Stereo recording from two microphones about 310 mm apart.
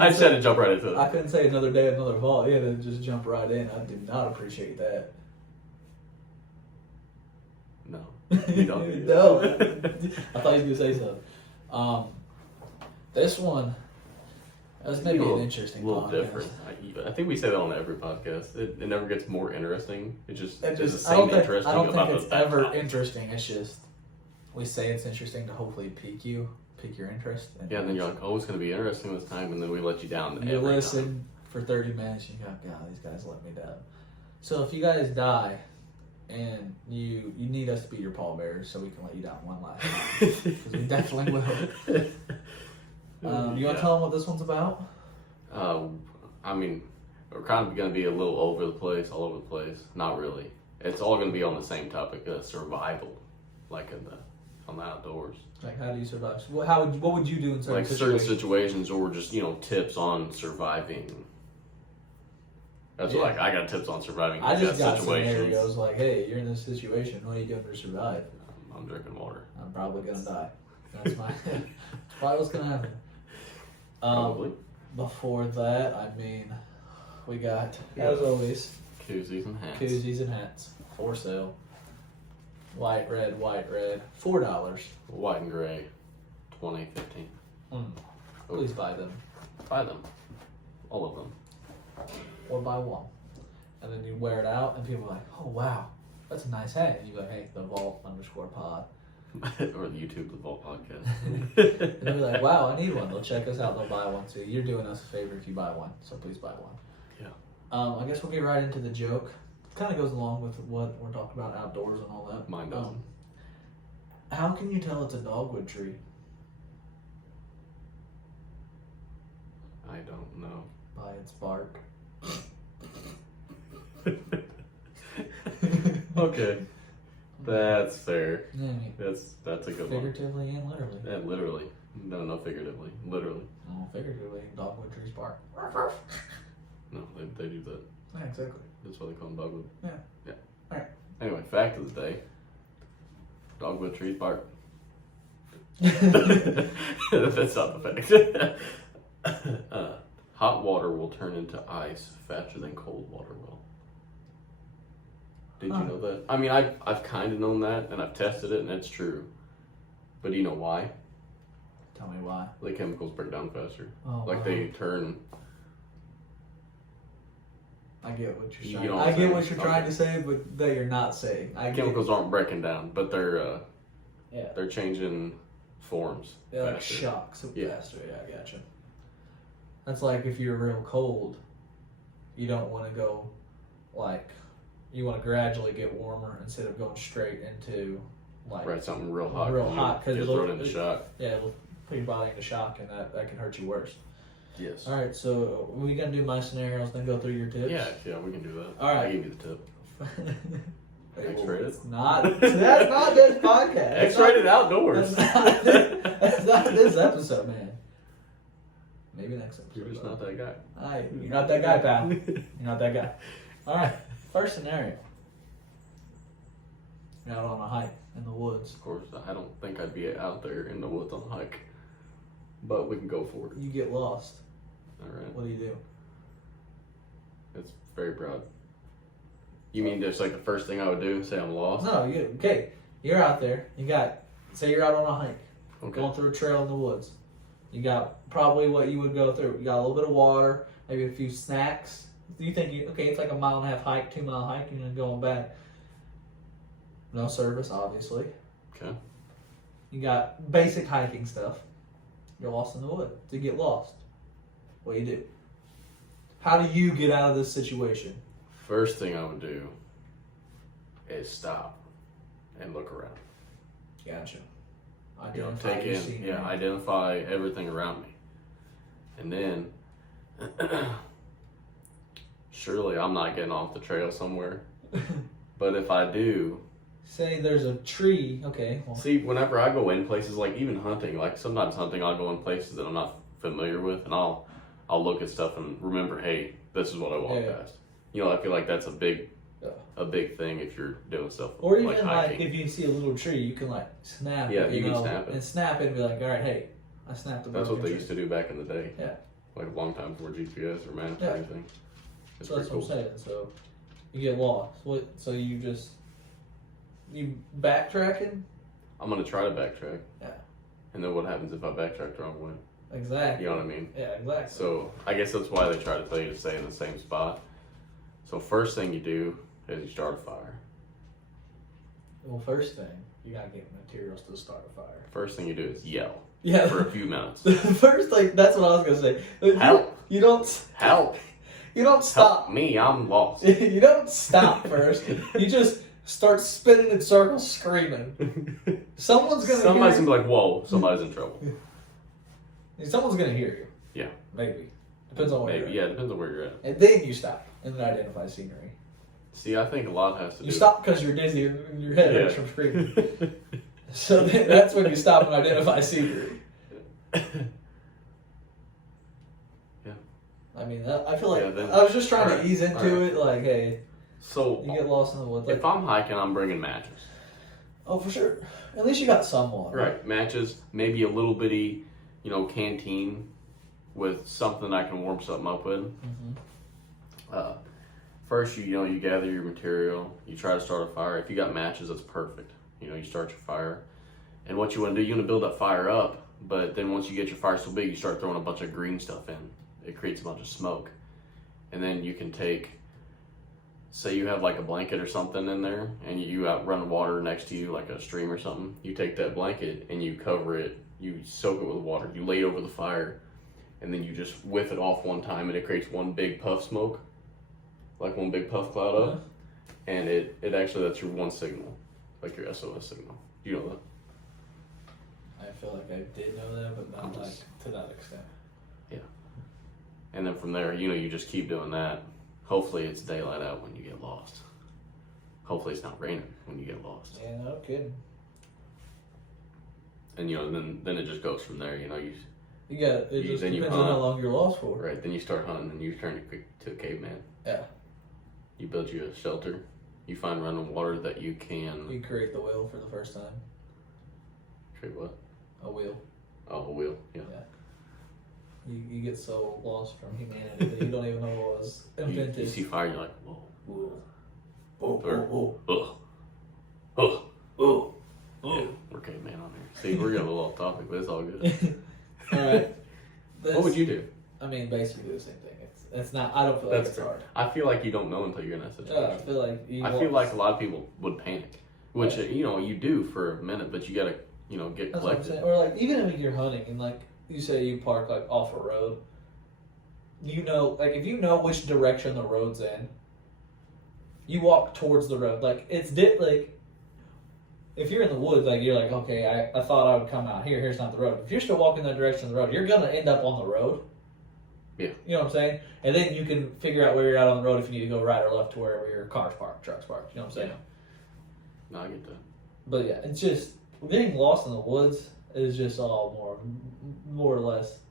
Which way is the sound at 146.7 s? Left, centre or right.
Centre.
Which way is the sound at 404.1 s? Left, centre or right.
Centre.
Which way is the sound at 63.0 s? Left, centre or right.
Centre.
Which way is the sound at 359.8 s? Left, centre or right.
Centre.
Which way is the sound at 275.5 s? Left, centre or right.
Centre.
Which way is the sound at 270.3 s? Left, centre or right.
Centre.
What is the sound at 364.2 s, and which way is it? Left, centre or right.
Speech, centre.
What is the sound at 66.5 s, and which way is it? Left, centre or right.
Speech, centre.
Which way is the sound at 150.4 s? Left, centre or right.
Centre.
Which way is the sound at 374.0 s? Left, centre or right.
Centre.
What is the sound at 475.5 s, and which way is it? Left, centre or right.
Speech, centre.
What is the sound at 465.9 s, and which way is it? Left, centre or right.
Speech, centre.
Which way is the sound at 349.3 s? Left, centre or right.
Centre.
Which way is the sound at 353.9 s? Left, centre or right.
Centre.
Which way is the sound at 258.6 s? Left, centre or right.
Centre.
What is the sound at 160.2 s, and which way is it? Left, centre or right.
Speech, centre.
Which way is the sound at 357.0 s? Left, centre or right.
Centre.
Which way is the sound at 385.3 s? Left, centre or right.
Centre.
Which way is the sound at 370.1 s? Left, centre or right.
Centre.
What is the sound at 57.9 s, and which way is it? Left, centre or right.
Speech, centre.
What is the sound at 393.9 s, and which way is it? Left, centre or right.
Speech, centre.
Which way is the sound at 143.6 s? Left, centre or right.
Centre.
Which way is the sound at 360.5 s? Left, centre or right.
Centre.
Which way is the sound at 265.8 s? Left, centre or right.
Centre.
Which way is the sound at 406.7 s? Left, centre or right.
Centre.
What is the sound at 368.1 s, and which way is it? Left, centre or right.
A man's voice, centre.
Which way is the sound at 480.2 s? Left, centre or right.
Centre.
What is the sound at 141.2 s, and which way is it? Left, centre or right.
Speech, centre.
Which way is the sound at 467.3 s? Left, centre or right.
Centre.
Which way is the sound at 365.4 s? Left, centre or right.
Centre.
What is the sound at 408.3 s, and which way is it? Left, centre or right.
Speech, centre.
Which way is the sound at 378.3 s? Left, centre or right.
Centre.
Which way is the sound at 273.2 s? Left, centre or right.
Centre.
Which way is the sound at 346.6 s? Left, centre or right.
Centre.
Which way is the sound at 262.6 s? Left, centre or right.
Centre.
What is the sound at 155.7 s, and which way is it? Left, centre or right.
Speech, centre.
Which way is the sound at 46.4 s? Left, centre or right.
Centre.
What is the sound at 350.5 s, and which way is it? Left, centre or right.
A man's voice, centre.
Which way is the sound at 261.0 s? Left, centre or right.
Centre.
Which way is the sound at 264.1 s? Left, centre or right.
Centre.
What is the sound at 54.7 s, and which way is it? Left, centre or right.
Speech, centre.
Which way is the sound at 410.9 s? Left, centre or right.
Centre.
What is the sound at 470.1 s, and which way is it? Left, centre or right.
Speech, centre.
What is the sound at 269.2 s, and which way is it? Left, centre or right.
A man's voice, centre.